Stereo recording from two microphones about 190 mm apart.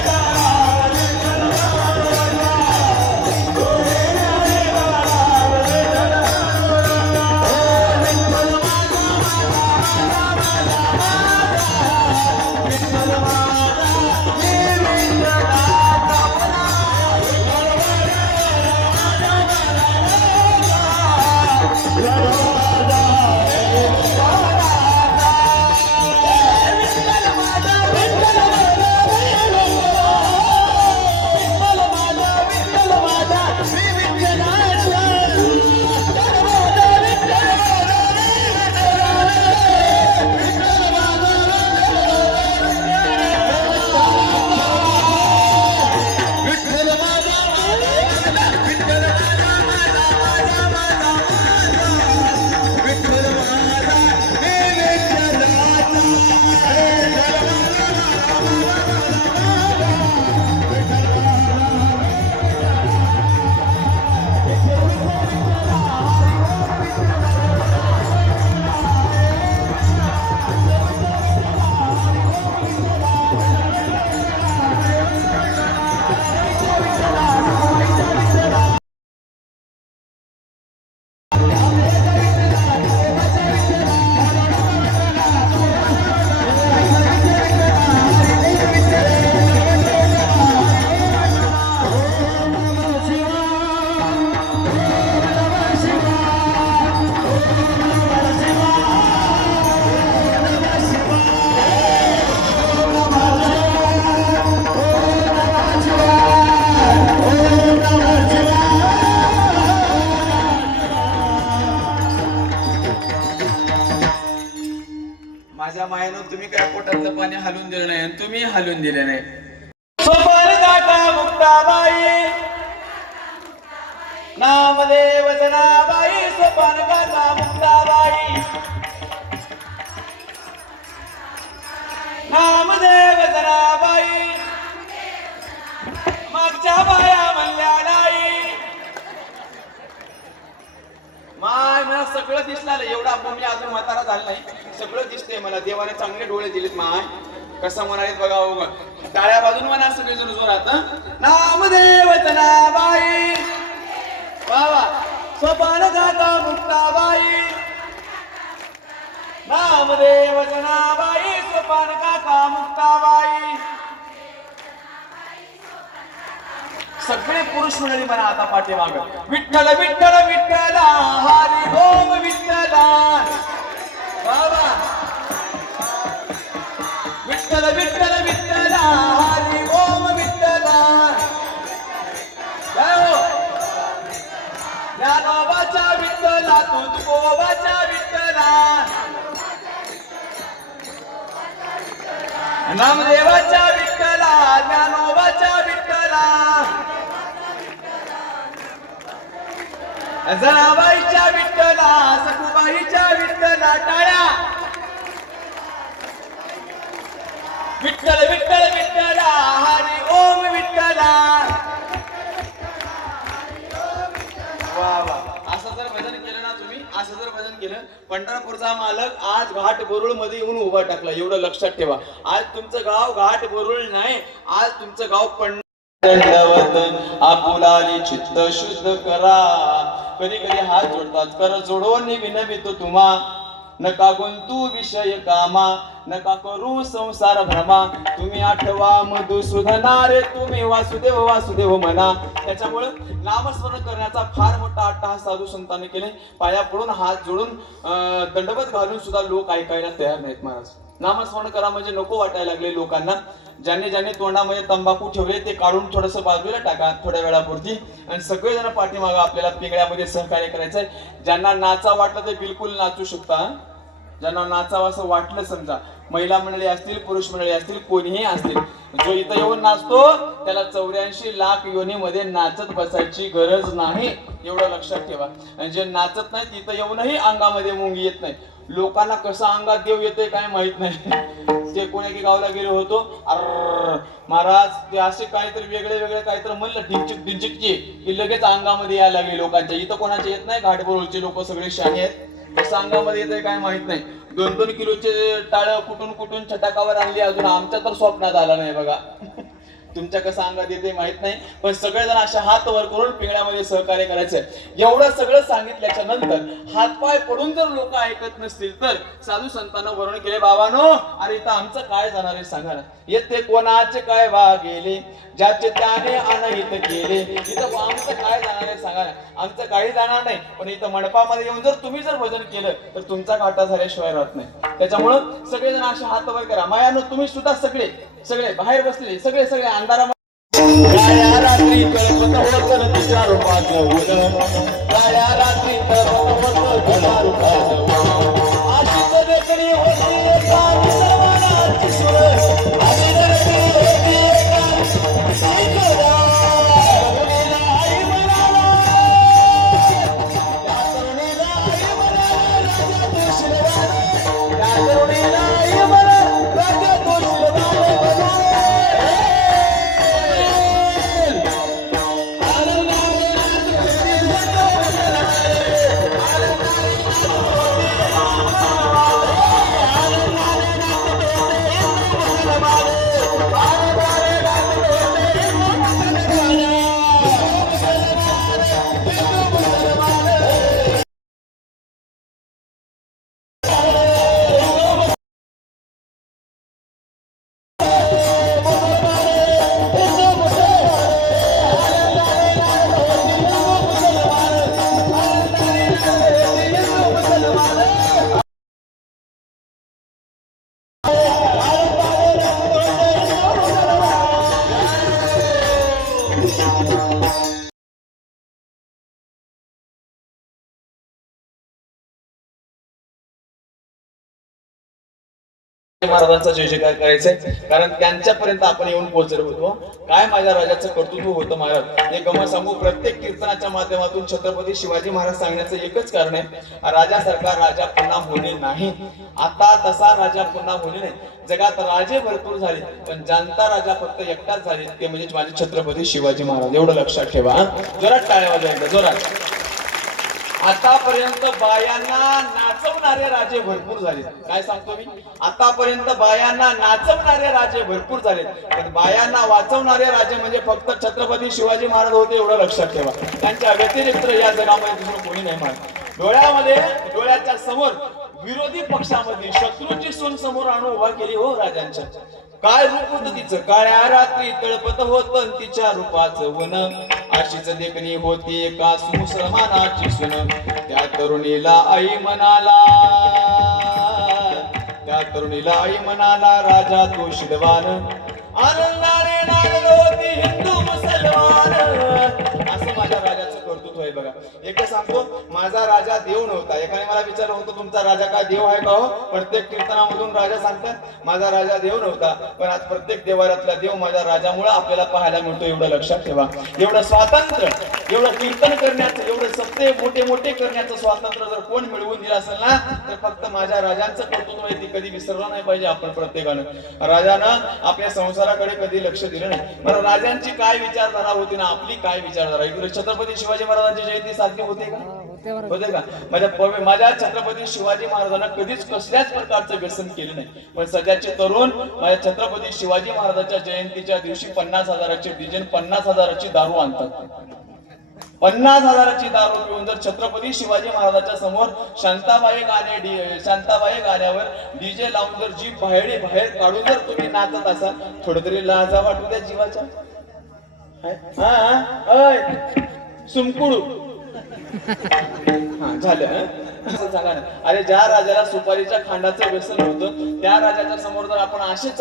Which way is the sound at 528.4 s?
40° left (ahead or behind).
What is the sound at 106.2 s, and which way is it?
Music, 20° right (ahead or behind).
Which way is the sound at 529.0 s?
45° left (ahead or behind).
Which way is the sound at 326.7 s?
40° left (ahead or behind).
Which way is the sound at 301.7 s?
45° right (ahead or behind).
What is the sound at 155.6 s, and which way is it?
Speech, 20° left (ahead or behind).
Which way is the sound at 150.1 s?
60° right (ahead or behind).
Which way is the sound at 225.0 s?
30° right (ahead or behind).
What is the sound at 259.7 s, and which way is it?
A man's voice, 30° left (ahead or behind).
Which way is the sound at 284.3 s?
35° left (ahead or behind).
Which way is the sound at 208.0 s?
30° left (ahead or behind).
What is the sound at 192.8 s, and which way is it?
Music, 60° left (ahead or behind).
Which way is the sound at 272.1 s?
30° right (ahead or behind).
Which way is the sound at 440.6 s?
45° left (ahead or behind).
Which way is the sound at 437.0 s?
40° left (ahead or behind).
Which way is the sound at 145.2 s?
40° left (ahead or behind).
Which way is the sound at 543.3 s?
40° left (ahead or behind).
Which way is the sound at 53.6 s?
60° left (ahead or behind).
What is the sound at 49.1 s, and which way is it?
Music, 60° left (ahead or behind).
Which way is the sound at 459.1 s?
40° left (ahead or behind).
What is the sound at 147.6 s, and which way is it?
Speech, 10° right (ahead or behind).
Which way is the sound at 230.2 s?
35° left (ahead or behind).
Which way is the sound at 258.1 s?
35° right (ahead or behind).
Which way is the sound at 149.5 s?
35° left (ahead or behind).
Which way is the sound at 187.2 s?
65° left (ahead or behind).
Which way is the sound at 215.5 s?
60° right (ahead or behind).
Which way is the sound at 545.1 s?
40° left (ahead or behind).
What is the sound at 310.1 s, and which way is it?
Speech, 40° right (ahead or behind).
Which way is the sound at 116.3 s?
45° right (ahead or behind).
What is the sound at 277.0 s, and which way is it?
A man's voice, 30° right (ahead or behind).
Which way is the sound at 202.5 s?
50° right (ahead or behind).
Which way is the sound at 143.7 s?
20° left (ahead or behind).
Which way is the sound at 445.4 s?
45° left (ahead or behind).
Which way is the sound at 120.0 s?
40° left (ahead or behind).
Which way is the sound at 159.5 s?
40° left (ahead or behind).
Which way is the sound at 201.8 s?
35° left (ahead or behind).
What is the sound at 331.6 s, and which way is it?
Music, 40° left (ahead or behind).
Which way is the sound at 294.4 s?
40° right (ahead or behind).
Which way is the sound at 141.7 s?
10° right (ahead or behind).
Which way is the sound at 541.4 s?
40° left (ahead or behind).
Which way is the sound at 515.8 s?
45° left (ahead or behind).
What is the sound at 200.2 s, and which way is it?
Music, 55° left (ahead or behind).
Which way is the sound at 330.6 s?
45° right (ahead or behind).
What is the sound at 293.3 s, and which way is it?
Speech, 65° right (ahead or behind).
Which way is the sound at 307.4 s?
65° right (ahead or behind).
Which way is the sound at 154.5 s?
55° right (ahead or behind).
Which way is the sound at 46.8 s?
25° left (ahead or behind).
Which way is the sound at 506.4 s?
40° left (ahead or behind).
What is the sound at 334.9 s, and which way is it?
Music, 45° left (ahead or behind).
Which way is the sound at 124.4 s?
35° left (ahead or behind).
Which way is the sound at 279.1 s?
40° left (ahead or behind).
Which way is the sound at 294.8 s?
20° right (ahead or behind).